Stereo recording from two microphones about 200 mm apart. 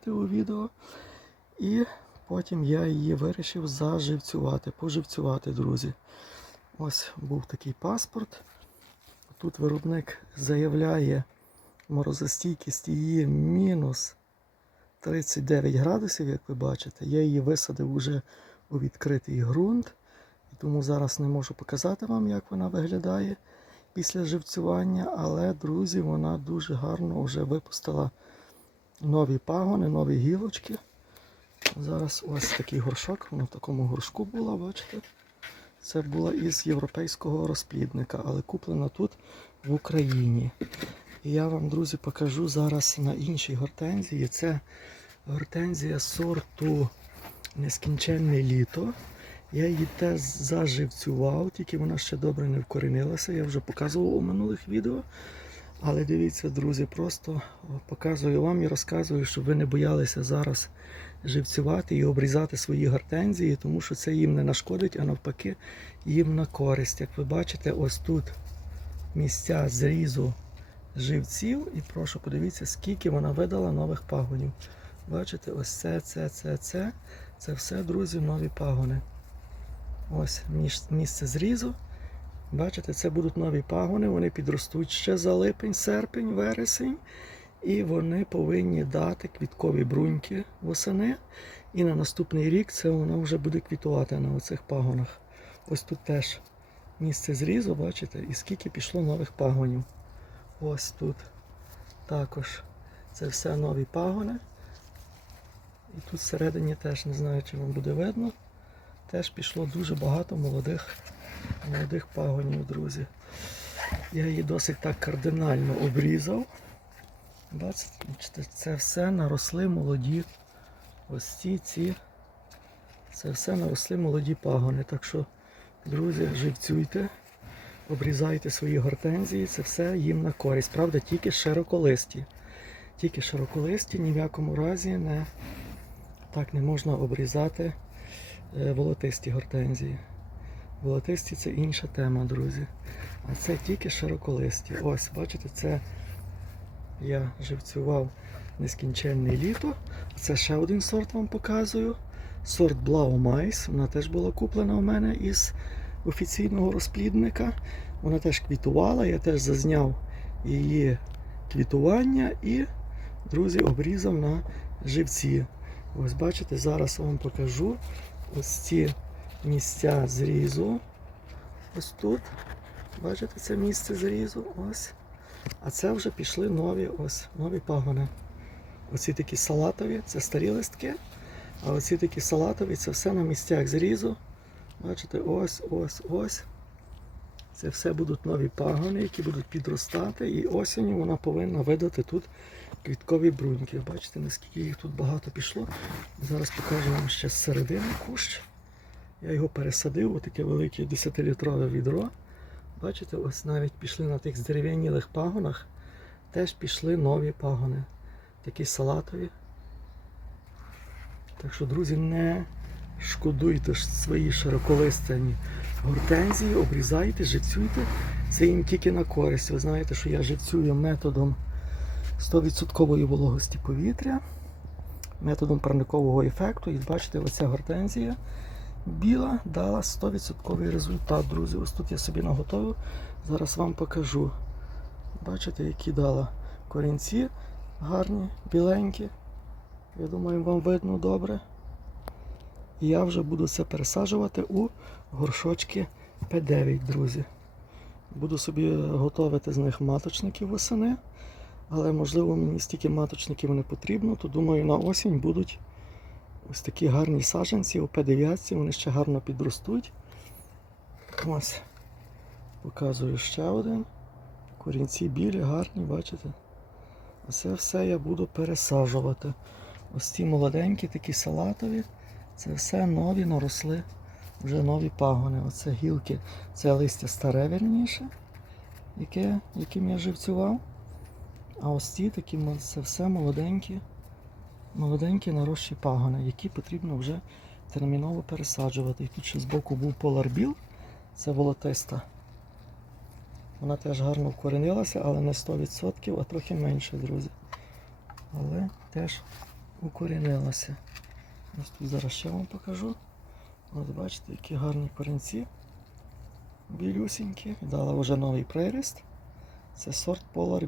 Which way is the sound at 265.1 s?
Centre (ahead or behind).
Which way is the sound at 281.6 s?
5° right (ahead or behind).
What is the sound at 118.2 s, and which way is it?
Speech, 5° right (ahead or behind).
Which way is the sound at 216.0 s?
10° right (ahead or behind).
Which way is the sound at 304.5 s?
5° right (ahead or behind).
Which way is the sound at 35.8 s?
5° right (ahead or behind).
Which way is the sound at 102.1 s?
Centre (ahead or behind).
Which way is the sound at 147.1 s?
Centre (ahead or behind).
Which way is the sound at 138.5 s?
5° right (ahead or behind).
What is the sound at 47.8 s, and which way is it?
Speech, 5° right (ahead or behind).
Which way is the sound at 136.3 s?
10° right (ahead or behind).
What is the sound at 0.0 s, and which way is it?
Speech, 5° right (ahead or behind).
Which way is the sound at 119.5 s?
5° right (ahead or behind).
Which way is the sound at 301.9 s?
Centre (ahead or behind).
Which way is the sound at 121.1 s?
5° right (ahead or behind).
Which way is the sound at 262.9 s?
10° right (ahead or behind).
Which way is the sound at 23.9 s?
5° right (ahead or behind).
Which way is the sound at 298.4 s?
10° right (ahead or behind).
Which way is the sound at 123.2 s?
5° right (ahead or behind).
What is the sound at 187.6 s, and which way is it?
Speech, 5° right (ahead or behind).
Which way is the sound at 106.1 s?
5° right (ahead or behind).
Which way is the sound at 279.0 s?
5° right (ahead or behind).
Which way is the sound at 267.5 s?
5° right (ahead or behind).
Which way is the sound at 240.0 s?
Centre (ahead or behind).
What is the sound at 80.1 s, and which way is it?
Speech, centre (ahead or behind).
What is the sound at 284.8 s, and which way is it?
Speech, 5° right (ahead or behind).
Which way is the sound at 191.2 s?
5° right (ahead or behind).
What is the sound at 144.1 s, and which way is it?
Speech, 5° right (ahead or behind).